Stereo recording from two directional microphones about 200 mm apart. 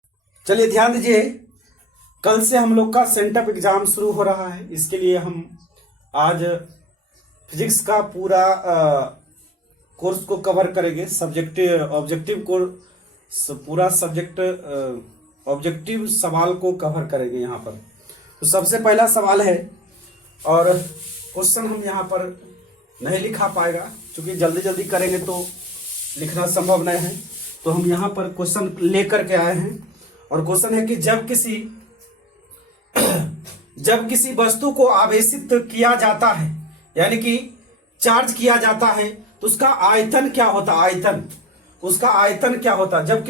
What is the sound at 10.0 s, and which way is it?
Speech, 15° right (ahead or behind).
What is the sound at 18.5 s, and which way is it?
Speech, 20° right (ahead or behind).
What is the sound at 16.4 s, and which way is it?
Speech, 25° right (ahead or behind).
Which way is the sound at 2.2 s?
25° right (ahead or behind).